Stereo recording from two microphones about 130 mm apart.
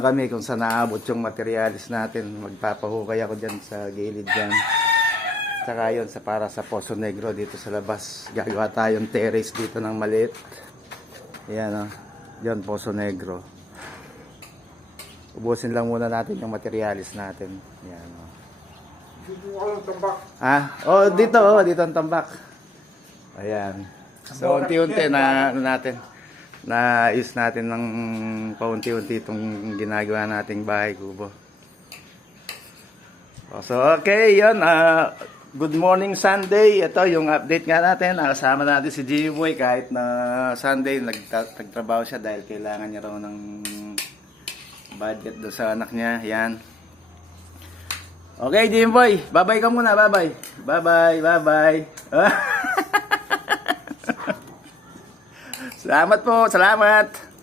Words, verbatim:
kami kung saan naabot yung materialis natin. Magpapahukay ako dyan sa gilid dyan. Tsaka yun sa para sa Poso Negro dito sa labas. Gagawa tayong terrace dito ng maliit. Ayan o. Yan Poso Negro. Ubusin lang muna natin yung materialis natin. Ayan o. Dito ang tambak. Ah? Oh, dito oh, dito ang tambak. Ayan. So unti-unti na ano natin. Naayos natin ng paunti-unti itong ginagawa nating bahay kubo. So okay, yun. Uh, good morning Sunday. Ito yung update nga natin. Kasama natin si Jimboy kahit na Sunday nagtatrabaho siya dahil kailangan niya raw ng budget do sa anak niya. Yan. Okay Jimboy, bye-bye ka muna. Bye-bye. Bye-bye. Bye-bye. Salamat po, salamat.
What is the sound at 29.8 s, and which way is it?
A man's voice, 5° right (ahead or behind).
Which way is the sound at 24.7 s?
5° left (ahead or behind).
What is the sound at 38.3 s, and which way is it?
Mantra, 15° left (ahead or behind).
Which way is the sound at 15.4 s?
15° right (ahead or behind).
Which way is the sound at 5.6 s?
Centre (ahead or behind).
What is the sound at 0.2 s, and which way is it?
Speech, centre (ahead or behind).